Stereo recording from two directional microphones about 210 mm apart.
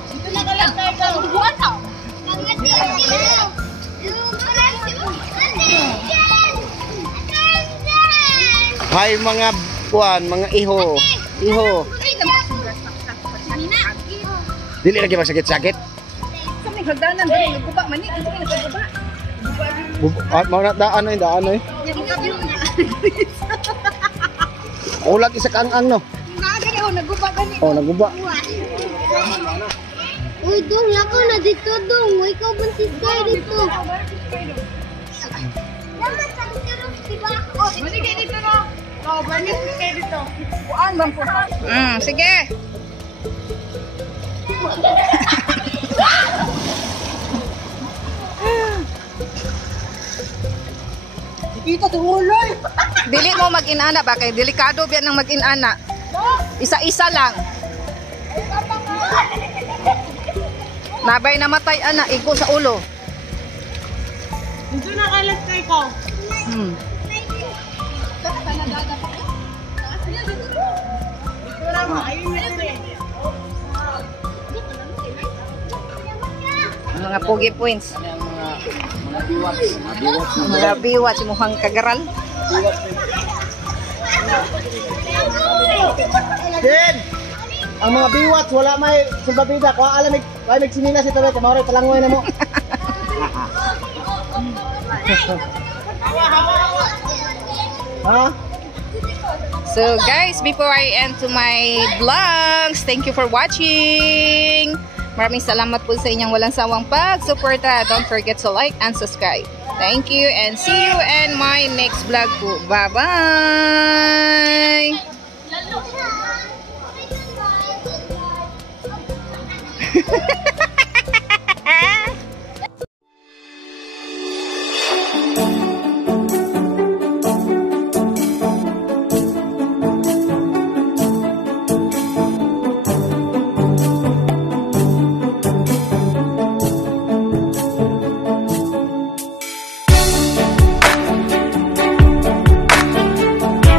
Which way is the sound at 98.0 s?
35° right (ahead or behind).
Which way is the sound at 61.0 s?
5° left (ahead or behind).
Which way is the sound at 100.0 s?
Centre (ahead or behind).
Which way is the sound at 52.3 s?
Centre (ahead or behind).